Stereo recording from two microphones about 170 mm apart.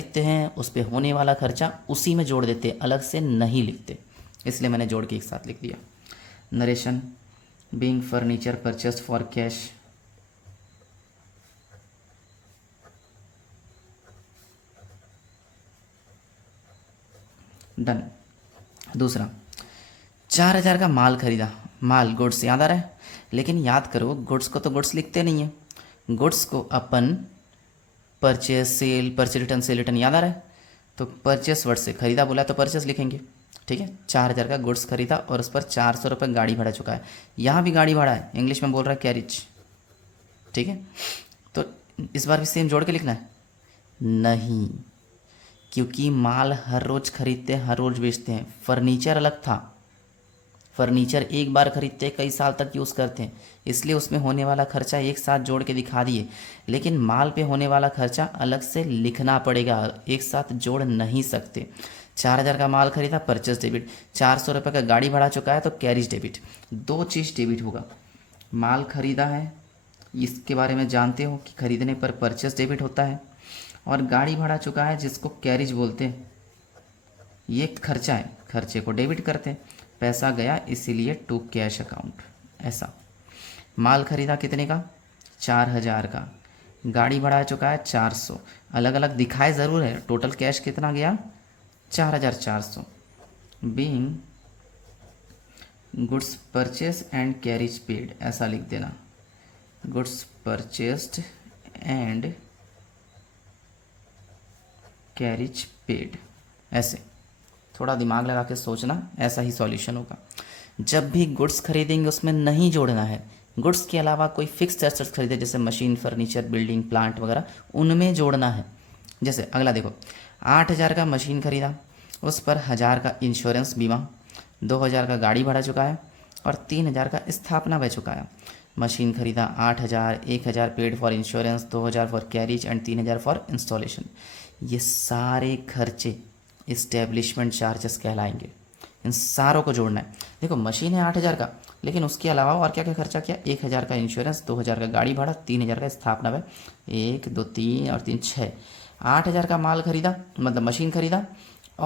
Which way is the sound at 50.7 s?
45° left (ahead or behind).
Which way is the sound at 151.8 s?
30° left (ahead or behind).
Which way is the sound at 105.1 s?
60° left (ahead or behind).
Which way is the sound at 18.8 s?
65° left (ahead or behind).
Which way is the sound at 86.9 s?
60° left (ahead or behind).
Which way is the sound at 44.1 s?
45° left (ahead or behind).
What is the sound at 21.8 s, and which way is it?
Speech, 50° left (ahead or behind).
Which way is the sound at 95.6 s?
60° left (ahead or behind).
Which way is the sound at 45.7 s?
45° left (ahead or behind).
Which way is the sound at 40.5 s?
50° left (ahead or behind).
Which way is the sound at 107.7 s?
25° left (ahead or behind).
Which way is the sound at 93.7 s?
65° left (ahead or behind).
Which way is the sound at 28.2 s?
50° left (ahead or behind).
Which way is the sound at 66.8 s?
65° left (ahead or behind).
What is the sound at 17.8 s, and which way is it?
Speech, 60° left (ahead or behind).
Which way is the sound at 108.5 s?
30° left (ahead or behind).